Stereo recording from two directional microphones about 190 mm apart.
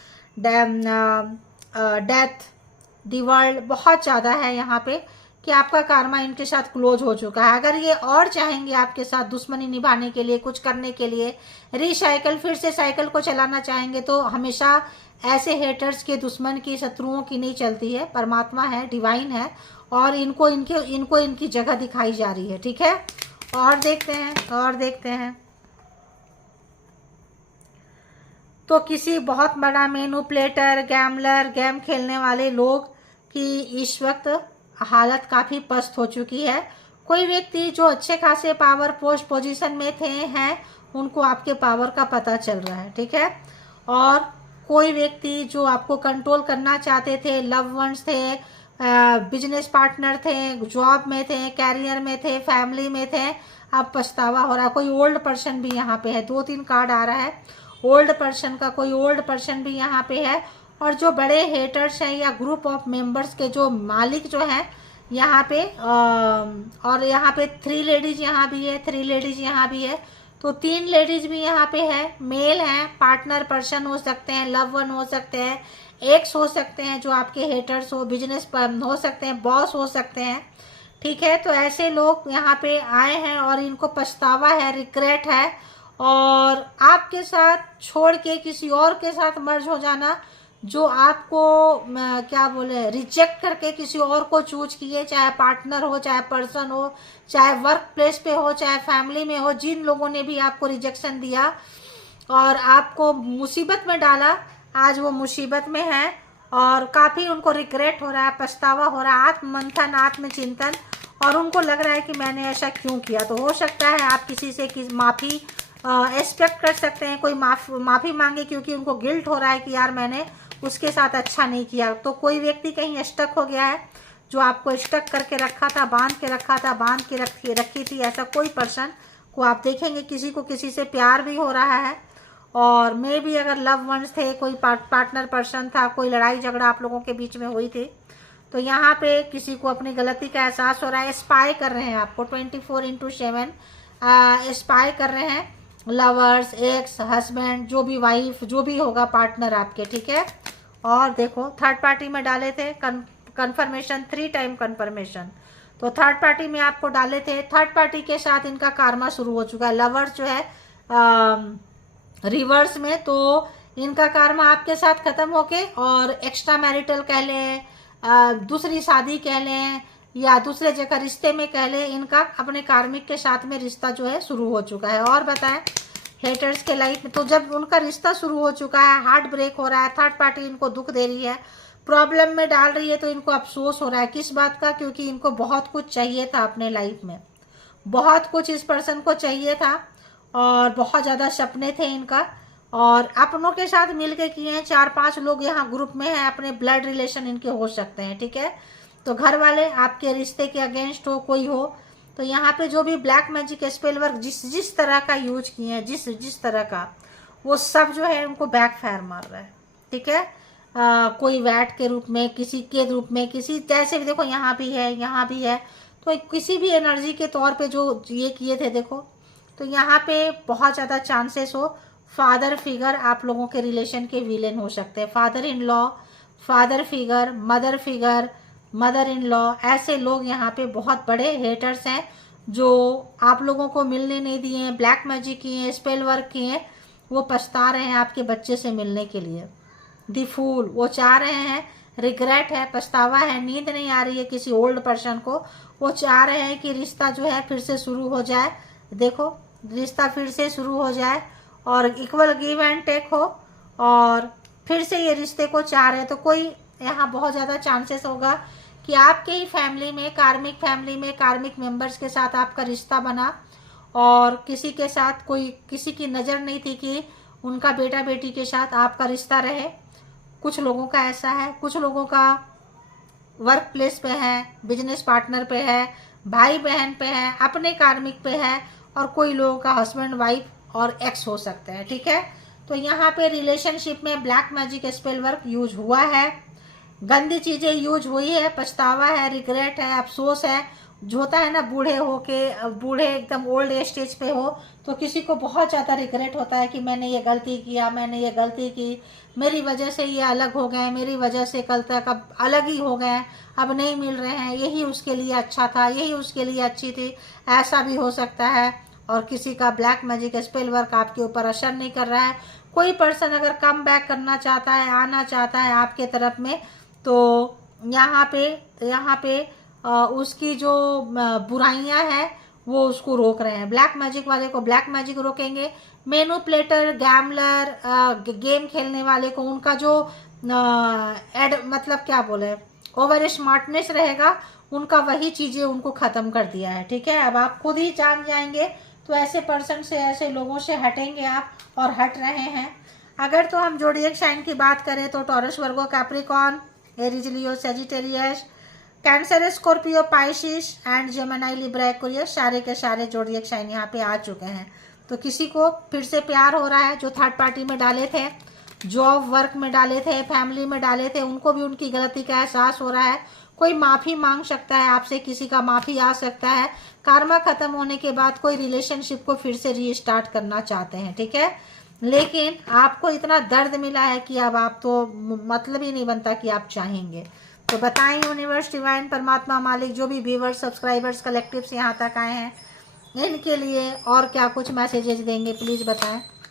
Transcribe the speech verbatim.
Death, the world बहुत ज़्यादा है यहाँ पे कि आपका कार्मा इनके साथ क्लोज हो चुका है। अगर ये और चाहेंगे आपके साथ दुश्मनी निभाने के लिए, कुछ करने के लिए, रिसाइकल फिर से साइकिल को चलाना चाहेंगे, तो हमेशा ऐसे हेटर्स के, दुश्मन की, शत्रुओं की नहीं चलती है। परमात्मा है, डिवाइन है, और इनको इनके इनको इनकी जगह दिखाई जा रही है। ठीक है, और देखते हैं और देखते हैं तो किसी बहुत बड़ा मैनिपुलेटर, गैम्बलर, गेम खेलने वाले लोग की इस वक्त हालत काफ़ी पस्त हो चुकी है। कोई व्यक्ति जो अच्छे खासे पावर पोस्ट पोजीशन में थे हैं, उनको आपके पावर का पता चल रहा है। ठीक है, और कोई व्यक्ति जो आपको कंट्रोल करना चाहते थे, लव वंस थे, बिजनेस पार्टनर थे, जॉब में थे, कैरियर में थे, फैमिली में थे, अब पछतावा हो रहा है। कोई ओल्ड पर्सन भी यहाँ पे है, दो तीन कार्ड आ रहा है ओल्ड पर्सन का, कोई ओल्ड पर्सन भी यहाँ पे है। और जो बड़े हेटर्स हैं या ग्रुप ऑफ मेंबर्स के जो मालिक जो हैं यहाँ पे, आ, और यहाँ पे थ्री लेडीज यहाँ भी है, थ्री लेडीज यहाँ भी है, तो तीन लेडीज भी यहाँ पे है, मेल हैं, पार्टनर पर्सन हो सकते हैं, लव वन हो सकते हैं, एक्स हो सकते हैं जो आपके हेटर्स हो, बिजनेस हो सकते हैं, बॉस हो सकते हैं। ठीक है, तो ऐसे लोग यहाँ पे आए हैं और इनको पछतावा है, रिग्रेट है, और आपके साथ छोड़ के किसी और के साथ मर्ज हो जाना, जो आपको क्या बोले रिजेक्ट करके किसी और को चूज किए, चाहे पार्टनर हो, चाहे पर्सन हो, चाहे वर्क प्लेस पे हो, चाहे फैमिली में हो, जिन लोगों ने भी आपको रिजेक्शन दिया और आपको मुसीबत में डाला, आज वो मुसीबत में है और काफ़ी उनको रिग्रेट हो रहा है, पछतावा हो रहा है, आत्ममंथन, आत्मचिंतन, और उनको लग रहा है कि मैंने ऐसा क्यों किया। तो हो सकता है आप किसी से किस माफ़ी एक्सपेक्ट कर सकते हैं, कोई माफ माफ़ी मांगे क्योंकि उनको गिल्ट हो रहा है कि यार मैंने उसके साथ अच्छा नहीं किया। तो कोई व्यक्ति कहीं स्टक हो गया है, जो आपको स्टक करके रखा था, बांध के रखा था, बांध के रखी रखी थी, ऐसा कोई पर्सन को आप देखेंगे। किसी को किसी से प्यार भी हो रहा है, और मे भी अगर लव वंस थे, कोई पार्टनर पर्सन था, कोई लड़ाई झगड़ा आप लोगों के बीच में हुई थी, तो यहाँ पे किसी को अपनी गलती का एहसास हो रहा है। स्पाई कर रहे हैं आपको twenty four into seven spy कर रहे हैं लवर्स, एक्स, हस्बैंड, जो भी वाइफ, जो भी होगा पार्टनर आपके। ठीक है, और देखो थर्ड पार्टी में डाले थे कन्फर्मेशन, थ्री टाइम कन्फर्मेशन, तो थर्ड पार्टी में आपको डाले थे। थर्ड पार्टी के साथ इनका कार्मा शुरू हो चुका है। लवर्स जो है आ, रिवर्स में, तो इनका कार्मा आपके साथ खत्म होके और एक्स्ट्रा मैरिटल कह लें, दूसरी शादी कह लें, या दूसरे जगह रिश्ते में कह लें, इनका अपने कार्मिक के साथ में रिश्ता जो है शुरू हो चुका है। और बताएं हेटर्स के लाइफ में, तो जब उनका रिश्ता शुरू हो चुका है, हार्ट ब्रेक हो रहा है, थर्ड पार्टी इनको दुख दे रही है, प्रॉब्लम में डाल रही है, तो इनको अफसोस हो रहा है। किस बात का? क्योंकि इनको बहुत कुछ चाहिए था अपने लाइफ में, बहुत कुछ इस पर्सन को चाहिए था, और बहुत ज़्यादा सपने थे इनका, और अपनों के साथ मिलके किए हैं। चार पांच लोग यहाँ ग्रुप में हैं, अपने ब्लड रिलेशन इनके हो सकते हैं। ठीक है, तो घर वाले आपके रिश्ते के अगेंस्ट हो, कोई हो, तो यहाँ पे जो भी ब्लैक मैजिक स्पेल वर्क जिस जिस तरह का यूज किए हैं, जिस जिस तरह का, वो सब जो है उनको बैकफायर मार रहा है। ठीक है, आ, कोई वैट के रूप में, किसी के रूप में, किसी जैसे भी देखो यहाँ भी है, यहाँ भी है, तो किसी भी एनर्जी के तौर पे जो ये किए थे देखो, तो यहाँ पे बहुत ज़्यादा चांसेस हो फादर फिगर आप लोगों के रिलेशन के विलेन हो सकते हैं। Father in law, father figure, mother figure, mother in law, ऐसे लोग यहाँ पे बहुत बड़े हेटर्स हैं जो आप लोगों को मिलने नहीं दिए हैं, ब्लैक मैजिक किए हैं, स्पेल वर्क किए हैं, वो पछता रहे हैं आपके बच्चे से मिलने के लिए। दी फूल, वो चाह रहे हैं, रिग्रेट है, पछतावा है, नींद नहीं आ रही है किसी ओल्ड पर्सन को, वो चाह रहे हैं कि रिश्ता जो है फिर से शुरू हो जाए। देखो रिश्ता फिर से शुरू हो जाए और इक्वल गिव एंड टेक हो और फिर से ये रिश्ते को चाह रहे हैं। तो कोई यहाँ बहुत ज़्यादा चांसेस होगा कि आपके ही फैमिली में, कार्मिक फैमिली में, कार्मिक मेंबर्स के साथ आपका रिश्ता बना और किसी के साथ कोई, किसी की नज़र नहीं थी कि उनका बेटा बेटी के साथ आपका रिश्ता रहे। कुछ लोगों का ऐसा है, कुछ लोगों का वर्क प्लेस पे है, बिजनेस पार्टनर पे है, भाई बहन पे है, अपने कार्मिक पे है, और कोई लोगों का हस्बैंड वाइफ और एक्स हो सकते हैं। ठीक है, तो यहाँ पे रिलेशनशिप में black magic spell work use हुआ है, गंदी चीज़ें यूज हुई है, पछतावा है, रिग्रेट है, अफसोस है। जो होता है ना बूढ़े हो के, बूढ़े एकदम ओल्ड एज स्टेज पे हो तो किसी को बहुत ज़्यादा रिग्रेट होता है कि मैंने ये गलती किया, मैंने ये गलती की, मेरी वजह से ये अलग हो गए, मेरी वजह से कल तक अब अलग ही हो गए, अब नहीं मिल रहे हैं, यही उसके लिए अच्छा था, यही उसके लिए अच्छी थी, ऐसा भी हो सकता है। और किसी का ब्लैक मैजिक स्पेल वर्क आपके ऊपर असर नहीं कर रहा है। कोई पर्सन अगर कम बैक करना चाहता है, आना चाहता है आपके तरफ में, तो यहाँ पे यहाँ पे आ, उसकी जो बुराइयां हैं वो उसको रोक रहे हैं। ब्लैक मैजिक वाले को ब्लैक मैजिक रोकेंगे, मैनिपुलेटर, गैमलर, गेम खेलने वाले को उनका जो आ, एड मतलब क्या बोले ओवर स्मार्टनेस रहेगा, उनका वही चीज़ें उनको ख़त्म कर दिया है। ठीक है, अब आप खुद ही जान जाएंगे, तो ऐसे पर्सन से, ऐसे लोगों से हटेंगे आप और हट रहे हैं। अगर तो हम ज़ोडिएक साइन की बात करें तो taurus, Virgo, Capricorn, Aries, Leo, Sagittarius, cancer, Scorpio, Pisces and Gemini, Libra, Aquarius, सारे के सारे ज़ोडिएक साइन यहाँ पे आ चुके हैं। तो किसी को फिर से प्यार हो रहा है, जो थर्ड पार्टी में डाले थे, जॉब वर्क में डाले थे, फैमिली में डाले थे, उनको भी उनकी गलती का एहसास हो रहा है। कोई माफ़ी मांग सकता है आपसे, किसी का माफ़ी आ सकता है। कार्मा ख़त्म होने के बाद कोई रिलेशनशिप को फिर से रीस्टार्ट करना चाहते हैं। ठीक है, लेकिन आपको इतना दर्द मिला है कि अब आप तो मतलब ही नहीं बनता कि आप चाहेंगे। तो बताएं यूनिवर्स, डिवाइन, परमात्मा, मालिक, जो भी व्यूवर्स, सब्सक्राइबर्स, कलेक्टिव्स यहाँ तक आए हैं, इनके लिए और क्या कुछ मैसेजेस देंगे, प्लीज़ बताएं।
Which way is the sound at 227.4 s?
25° left (ahead or behind).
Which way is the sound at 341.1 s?
20° left (ahead or behind).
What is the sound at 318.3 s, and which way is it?
A woman's voice, 20° left (ahead or behind).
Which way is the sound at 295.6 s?
30° left (ahead or behind).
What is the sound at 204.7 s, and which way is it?
Speech, 10° left (ahead or behind).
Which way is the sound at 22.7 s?
20° left (ahead or behind).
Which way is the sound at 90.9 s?
25° left (ahead or behind).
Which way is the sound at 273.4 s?
25° left (ahead or behind).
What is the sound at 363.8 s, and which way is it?
Speech, 25° left (ahead or behind).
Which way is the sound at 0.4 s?
20° left (ahead or behind).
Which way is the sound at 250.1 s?
15° left (ahead or behind).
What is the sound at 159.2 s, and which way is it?
A woman's voice, 20° left (ahead or behind).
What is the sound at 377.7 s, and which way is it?
A woman's voice, 15° left (ahead or behind).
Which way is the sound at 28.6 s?
10° left (ahead or behind).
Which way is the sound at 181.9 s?
15° left (ahead or behind).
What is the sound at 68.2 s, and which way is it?
A woman's voice, 25° left (ahead or behind).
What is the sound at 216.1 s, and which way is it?
Speech, 30° left (ahead or behind).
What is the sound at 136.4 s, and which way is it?
A woman's voice, 10° left (ahead or behind).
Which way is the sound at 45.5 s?
25° left (ahead or behind).